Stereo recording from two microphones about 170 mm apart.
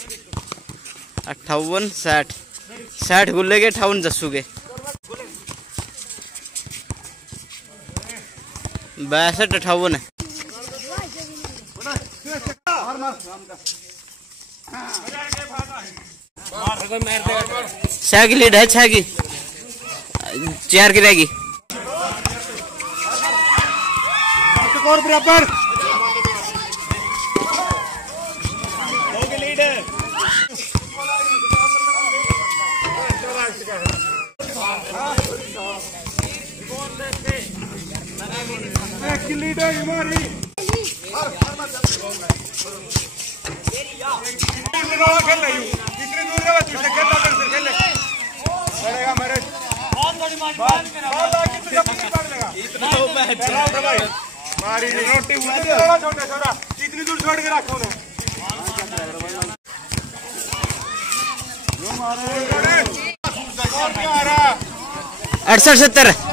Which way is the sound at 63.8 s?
5° left (ahead or behind).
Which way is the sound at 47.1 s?
40° right (ahead or behind).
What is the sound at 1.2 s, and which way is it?
Speech, 5° left (ahead or behind).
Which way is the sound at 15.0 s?
10° right (ahead or behind).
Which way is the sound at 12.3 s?
30° right (ahead or behind).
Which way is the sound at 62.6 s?
55° right (ahead or behind).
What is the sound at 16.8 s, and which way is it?
Speech, 25° right (ahead or behind).